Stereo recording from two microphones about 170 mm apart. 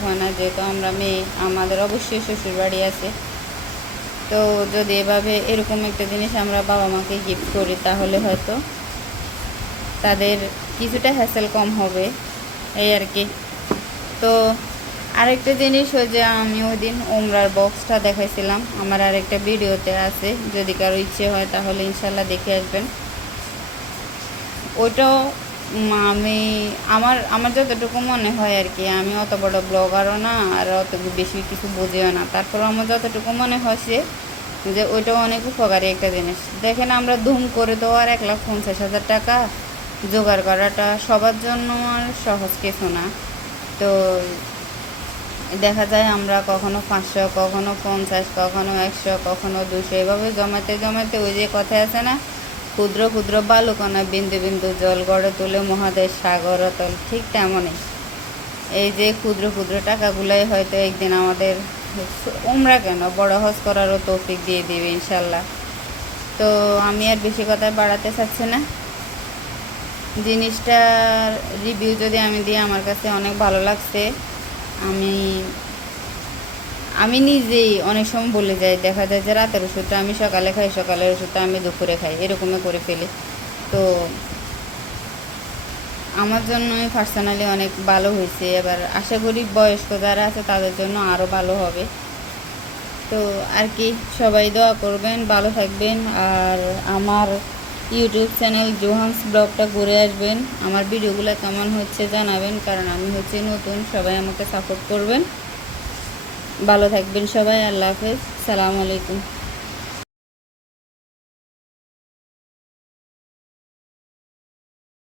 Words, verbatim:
হয় না, যেহেতু আমরা মেয়ে, আমাদের অবশ্যই শ্বশুর বাড়ি আছে। তো যদি এভাবে এরকম একটা জিনিস আমরা বাবা মাকে গিফট করি তাহলে হয়তো তাদের কিছুটা হ্যাসেল কম হবে, এই আর কি। তো আরেকটা জিনিস হয় যে আমি ওই দিন ওমরার বক্সটা দেখাইছিলাম, আমার আরেকটা ভিডিওতে আছে, যদি কারো ইচ্ছে হয় তাহলে ইনশাল্লাহ দেখে আসবেন। ওইটাও আমি আমার আমার যতটুকু মনে হয় আর কি, আমি অত বড় ব্লগারও না আর অত বেশি কিছু বুঝিও না, তারপর আমার যতটুকু মনে হয়েছে যে ওইটাও অনেক উপকারী একটা জিনিস। দেখেন আমরা ধুম করে তো আর এক লাখ পঞ্চাশ হাজার টাকা জোগাড় করাটা সবার জন্য আর সহজ কিছু না। তো দেখা যায় আমরা কখনো পাঁচশো, কখনো পঞ্চাশ, কখনো একশো, কখনো দুশো, এভাবে জমাতে জমাতে ওই যে কথায় আছে না, ক্ষুদ্র ক্ষুদ্র বালুকণা বিন্দু বিন্দু জল গড়ে তোলে মহাদেশ সাগর অতল, ঠিক তেমনই এই যে ক্ষুদ্র ক্ষুদ্র টাকাগুলাই হয়তো একদিন আমাদের উমরা কেন বড় হজ করারও তৌফিক দিয়ে দেবে ইনশাল্লাহ। তো আমি আর বেশি কথা বাড়াতে চাচ্ছি না। জিনিসটার রিভিউ যদি আমি দিই, আমার কাছে অনেক ভালো লাগছে। আমি আমি নিজেই অনেক সময় বলে যাই, দেখা যায় যে রাতের ওষুধটা আমি সকালে খাই, সকালের ওষুধটা আমি দুপুরে খাই, এরকমই করে ফেলি। তো আমার জন্যই পার্সোনালি অনেক ভালো হয়েছে। এবার আশা করি বয়স্ক যারা আছে তাদের জন্য আরও ভালো হবে। তো আর কি, সবাই দোয়া করবেন, ভালো থাকবেন। আর আমার ইউটিউব চ্যানেল জোহান্স ব্লগটা ঘুরে আসবেন, আমার ভিডিওগুলো কেমন হচ্ছে জানাবেন, কারণ আমি হচ্ছে নতুন, সবাই আমাকে সাপোর্ট করবেন। ভালো থাকবেন সবাই, আল্লাহ হাফেজ, সালামু আলাইকুম।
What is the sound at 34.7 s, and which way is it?
Speech, 45° left (ahead or behind).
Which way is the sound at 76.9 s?
45° left (ahead or behind).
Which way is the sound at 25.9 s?
50° left (ahead or behind).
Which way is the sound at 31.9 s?
45° left (ahead or behind).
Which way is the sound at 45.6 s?
50° left (ahead or behind).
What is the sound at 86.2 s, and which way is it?
Speech, 50° left (ahead or behind).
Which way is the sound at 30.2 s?
45° left (ahead or behind).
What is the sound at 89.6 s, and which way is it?
Speech, 45° left (ahead or behind).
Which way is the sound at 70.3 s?
50° left (ahead or behind).